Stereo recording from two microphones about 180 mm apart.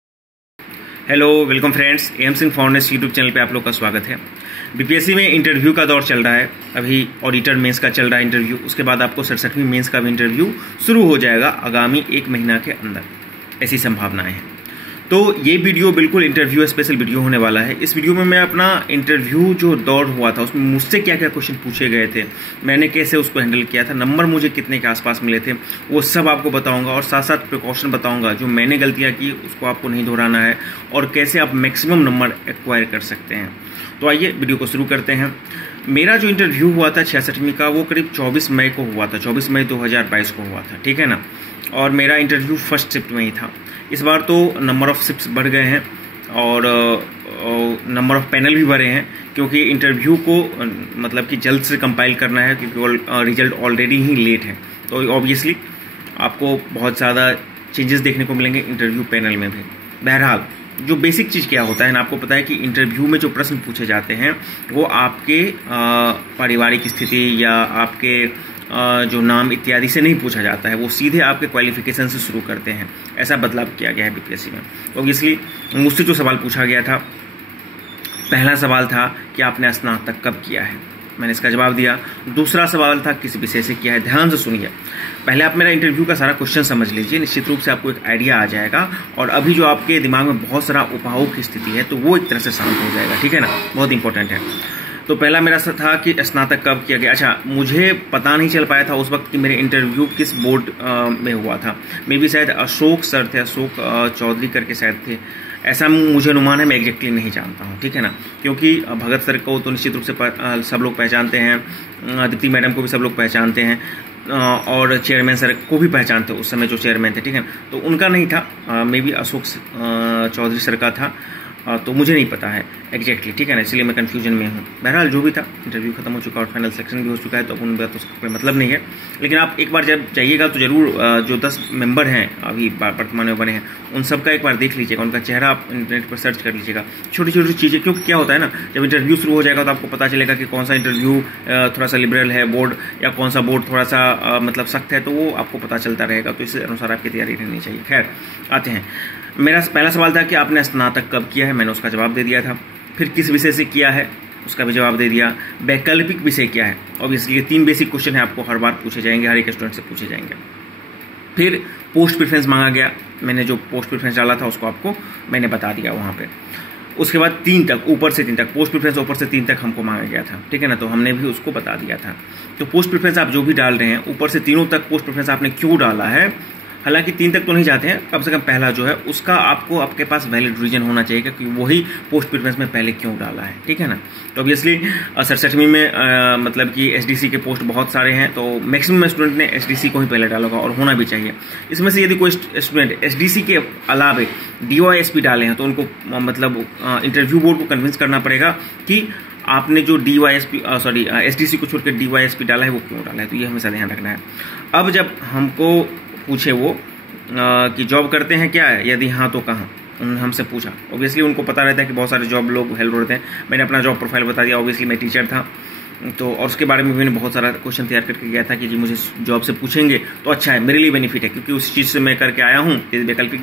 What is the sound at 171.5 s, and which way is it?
Speech, 10° left (ahead or behind).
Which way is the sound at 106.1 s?
15° left (ahead or behind).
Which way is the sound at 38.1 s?
15° left (ahead or behind).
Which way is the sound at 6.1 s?
5° left (ahead or behind).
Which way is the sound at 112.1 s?
15° left (ahead or behind).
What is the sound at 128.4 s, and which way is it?
Speech, 15° left (ahead or behind).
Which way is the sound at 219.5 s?
15° left (ahead or behind).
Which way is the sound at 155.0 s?
10° left (ahead or behind).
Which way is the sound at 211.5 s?
15° left (ahead or behind).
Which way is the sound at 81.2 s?
10° left (ahead or behind).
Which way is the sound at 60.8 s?
15° left (ahead or behind).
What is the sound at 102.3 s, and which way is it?
Speech, 15° left (ahead or behind).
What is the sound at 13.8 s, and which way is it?
Speech, 5° left (ahead or behind).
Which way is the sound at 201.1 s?
15° left (ahead or behind).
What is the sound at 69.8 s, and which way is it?
A man's voice, 15° left (ahead or behind).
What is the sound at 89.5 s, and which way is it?
Speech, 15° left (ahead or behind).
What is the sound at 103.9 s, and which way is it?
Speech, 15° left (ahead or behind).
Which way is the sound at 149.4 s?
15° left (ahead or behind).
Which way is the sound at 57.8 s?
15° left (ahead or behind).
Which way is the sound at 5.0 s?
15° left (ahead or behind).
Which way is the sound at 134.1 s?
15° left (ahead or behind).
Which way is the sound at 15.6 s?
15° left (ahead or behind).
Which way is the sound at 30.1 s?
10° left (ahead or behind).